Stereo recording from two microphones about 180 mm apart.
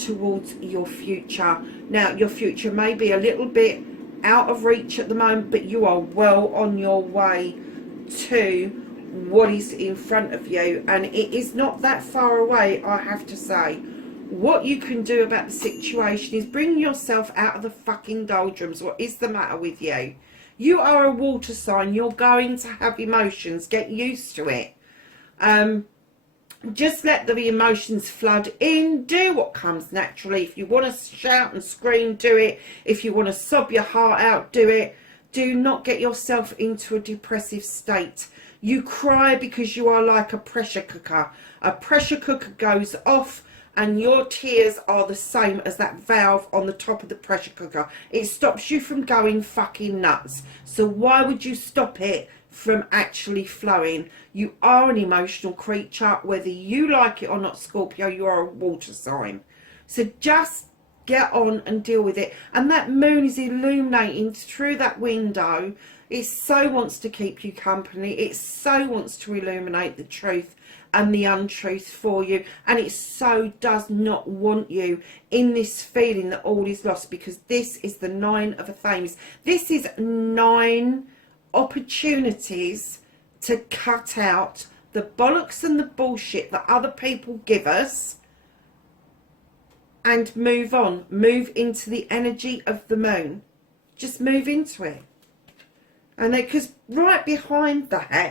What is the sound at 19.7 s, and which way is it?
Speech, 50° right (ahead or behind).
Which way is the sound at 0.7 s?
50° right (ahead or behind).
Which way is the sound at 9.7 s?
55° right (ahead or behind).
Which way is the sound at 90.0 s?
50° right (ahead or behind).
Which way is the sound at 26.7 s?
55° right (ahead or behind).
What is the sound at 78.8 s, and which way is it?
Speech, 55° right (ahead or behind).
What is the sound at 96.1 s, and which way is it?
Speech, 55° right (ahead or behind).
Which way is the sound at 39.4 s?
55° right (ahead or behind).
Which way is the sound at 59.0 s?
50° right (ahead or behind).